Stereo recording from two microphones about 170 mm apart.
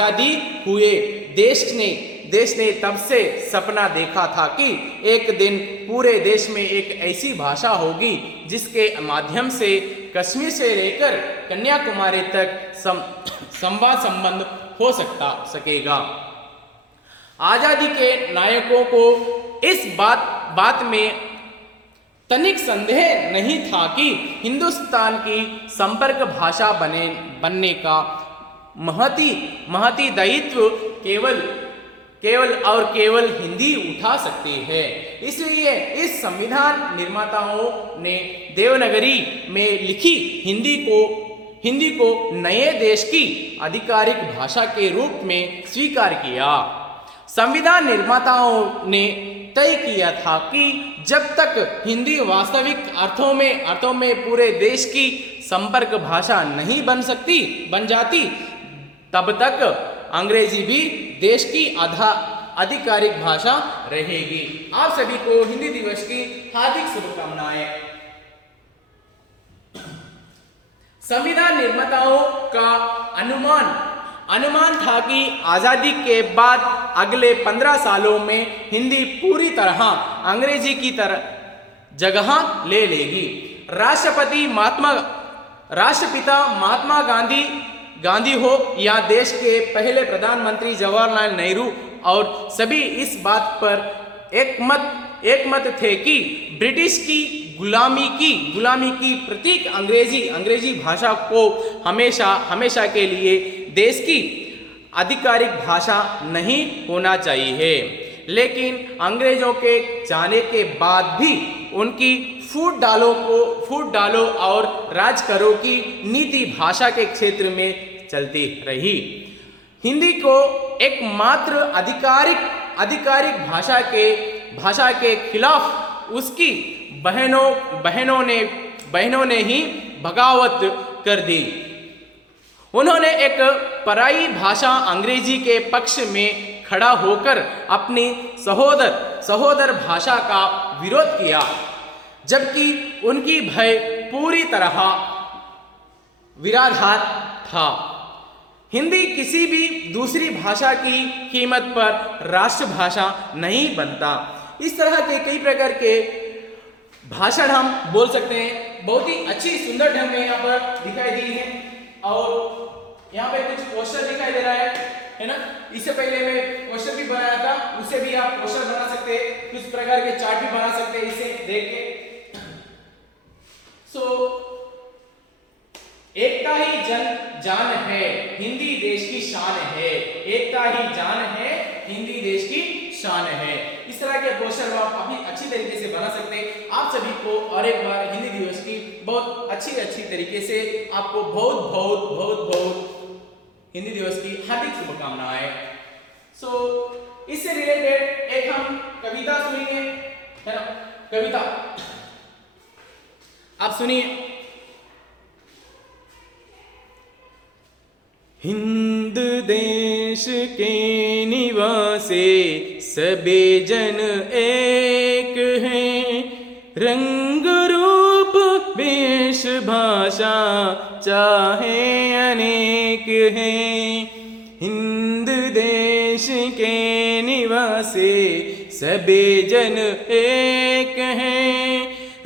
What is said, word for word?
आज़ादी हुए देश ने देश ने तब से सपना देखा था कि एक दिन पूरे देश में एक ऐसी भाषा होगी जिसके माध्यम से कश्मीर से लेकर कन्याकुमारी तक सम, संवाद संबंध हो सकता सकेगा। आज़ादी के नायकों को इस बात बात में तनिक संदेह नहीं था कि हिंदुस्तान की संपर्क भाषा बने बनने का महती महती दायित्व केवल केवल और केवल हिंदी उठा सकती है। इसलिए इस संविधान निर्माताओं ने देवनागरी में लिखी हिंदी को हिंदी को नए देश की आधिकारिक भाषा के रूप में स्वीकार किया। संविधान निर्माताओं ने तय किया था कि जब तक हिंदी वास्तविक अर्थों में अर्थों में पूरे देश की संपर्क भाषा नहीं बन सकती बन जाती तब तक अंग्रेजी भी देश की आधा आधिकारिक भाषा रहेगी। आप सभी को हिंदी दिवस की हार्दिक शुभकामनाएं। संविधान निर्माताओं का अनुमान अनुमान था कि आज़ादी के बाद अगले पंद्रह सालों में हिंदी पूरी तरह अंग्रेजी की तरह जगह ले लेगी। राष्ट्रपति महात्मा राष्ट्रपिता महात्मा गांधी गांधी हो या देश के पहले प्रधानमंत्री जवाहरलाल नेहरू और सभी इस बात पर एक मत एक मत थे कि ब्रिटिश की गुलामी की गुलामी की प्रतीक अंग्रेजी अंग्रेजी भाषा को हमेशा हमेशा के लिए देश की आधिकारिक भाषा नहीं होना चाहिए। लेकिन अंग्रेजों के जाने के बाद भी उनकी फूट डालो को फूट डालो और राज करो की नीति भाषा के क्षेत्र में चलती रही। हिंदी को एकमात्र आधिकारिक आधिकारिक भाषा के भाषा के खिलाफ उसकी बहनों बहनों ने बहनों ने ही बगावत कर दी। उन्होंने एक पराई भाषा अंग्रेजी के पक्ष में खड़ा होकर अपनी सहोदर सहोदर भाषा का विरोध किया, जबकि उनकी भय पूरी तरह विराधार था। हिंदी किसी भी दूसरी भाषा की कीमत पर राष्ट्रभाषा नहीं बनता। इस तरह के कई प्रकार के भाषण हम बोल सकते हैं। बहुत ही अच्छी सुंदर ढंग में यहाँ पर दिखाई दी है और यहाँ पे कुछ पोस्टर दिखाई दे रहा है है ना। इससे पहले मैं पोस्टर भी बनाया था, उससे भी आप पोस्टर बना सकते हैं, कुछ प्रकार के चार्ट भी बना सकते हैं इसे देख के। सो so, एकता ही जन जान है, हिंदी देश की शान है। एकता ही जान है, हिंदी देश की शान है। इस तरह के पोस्टर आप अपनी अच्छी तरीके से बना सकते हैं। आप सभी को और एक बार हिंदी दिवस की बहुत अच्छी अच्छी तरीके से आपको बहुत बहुत बहुत बहुत हिंदी दिवस की हार्दिक शुभकामनाएं। सो so, इससे रिलेटेड एक हम कविता सुनेंगे, है ना। कविता आप सुनिए। हिंद देश के निवासी सभी जन एक हैं, रंग रूप वेश भाषा चाहे अनेक हैं। हिंद देश के निवासी सभी जन एक हैं,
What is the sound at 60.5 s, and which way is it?
A man's voice, 25° right (ahead or behind).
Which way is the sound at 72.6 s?
90° left.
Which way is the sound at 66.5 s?
55° left (ahead or behind).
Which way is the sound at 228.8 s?
15° right (ahead or behind).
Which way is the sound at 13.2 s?
40° right (ahead or behind).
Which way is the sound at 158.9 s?
75° left (ahead or behind).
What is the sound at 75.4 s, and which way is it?
A man's voice, 20° left (ahead or behind).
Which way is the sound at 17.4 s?
15° right (ahead or behind).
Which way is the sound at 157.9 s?
30° left (ahead or behind).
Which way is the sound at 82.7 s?
15° left (ahead or behind).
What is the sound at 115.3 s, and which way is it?
Speech, 15° right (ahead or behind).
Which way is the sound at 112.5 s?
20° right (ahead or behind).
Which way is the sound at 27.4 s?
30° right (ahead or behind).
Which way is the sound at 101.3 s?
Centre (ahead or behind).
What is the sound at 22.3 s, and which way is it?
A woman's voice, 35° right (ahead or behind).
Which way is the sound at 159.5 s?
90° left.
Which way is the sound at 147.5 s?
10° left (ahead or behind).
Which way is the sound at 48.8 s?
35° right (ahead or behind).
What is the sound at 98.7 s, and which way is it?
A man's voice, 15° left (ahead or behind).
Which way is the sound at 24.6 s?
20° right (ahead or behind).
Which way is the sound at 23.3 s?
35° right (ahead or behind).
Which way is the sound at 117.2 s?
20° left (ahead or behind).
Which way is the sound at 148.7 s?
10° right (ahead or behind).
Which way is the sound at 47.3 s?
Centre (ahead or behind).